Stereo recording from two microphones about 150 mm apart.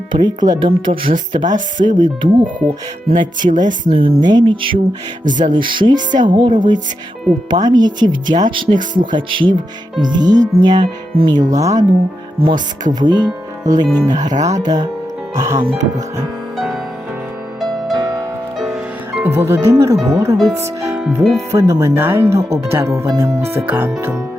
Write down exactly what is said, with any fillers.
прикладом торжества сили духу над тілесною неміччю залишився Горовиць у пам'яті вдячних слухачів Відня, Мілану, Москви, Ленінграда, Гамбурга. Володимир Горовиць був феноменально обдарованим музикантом.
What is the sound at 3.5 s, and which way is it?
Speech, 55° right (ahead or behind).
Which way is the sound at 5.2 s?
60° right (ahead or behind).